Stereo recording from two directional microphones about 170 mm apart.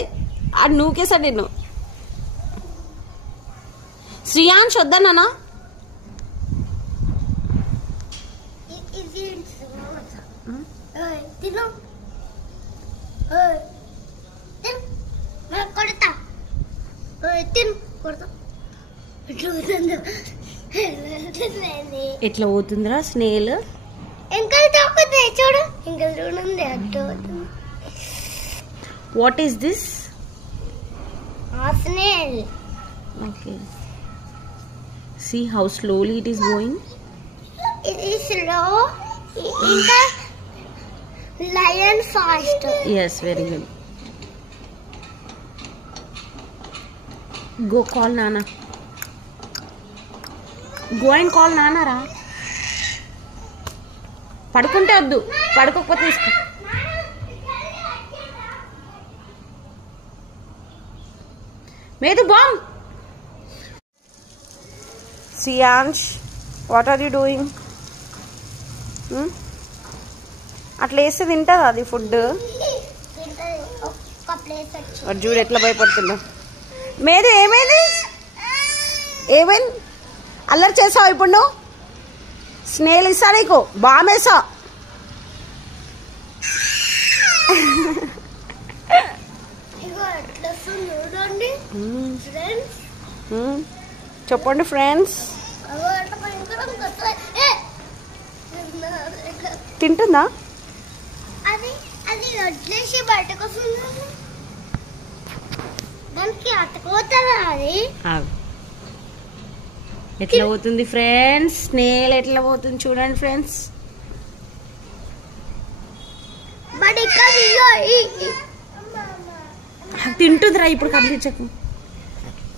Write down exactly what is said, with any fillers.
అది నూకేసా నేను. శ్రీయాంష్ వద్దన్నా ఎట్లా పోతుందిరా స్నేల్? చూడు ఇంకా చూడండి అట్లా. What is this? Snail. Okay, see how slowly it is going. It is slow. Inka lion fast. Yes, very good. Go call Nana. Go and call Nana ra. పడుకుంటే వద్దు, పడుకోకపోతే తీసుకో. Medu balm. Siyansh, what are you doing? Hmm? అట్లా వేస్తే తింటుందా అది food? చూడు ఎట్లా భయపడుతుందో. మీద ఏమైంది? ఏమైంది? అల్లరి చేసావు ఇప్పుడు నువ్వు? స్నేల్ ఇస్తా నీకు, బామేసా. చెప్పండి ఫ్రెండ్స్. తింటుందా? ఎట్లా పోతుంది ఫ్రెండ్స్? స్నేల్ ఎట్లా పోతుంది చూడండి ఫ్రెండ్స్. తింటుందిరా ఇప్పుడు, కనిపించకు.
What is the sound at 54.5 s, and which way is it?
A child's voice, 55° left (ahead or behind).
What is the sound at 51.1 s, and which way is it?
A child's voice, 65° left (ahead or behind).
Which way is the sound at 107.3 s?
70° left (ahead or behind).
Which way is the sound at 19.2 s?
80° left.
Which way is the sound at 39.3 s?
20° left (ahead or behind).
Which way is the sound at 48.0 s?
55° left (ahead or behind).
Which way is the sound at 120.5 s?
80° left.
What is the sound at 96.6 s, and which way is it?
Children playing, 35° left (ahead or behind).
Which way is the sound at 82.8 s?
15° left (ahead or behind).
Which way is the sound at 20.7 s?
90° left.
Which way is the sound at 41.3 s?
60° left (ahead or behind).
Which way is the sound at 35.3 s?
50° left (ahead or behind).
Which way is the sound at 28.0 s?
45° left (ahead or behind).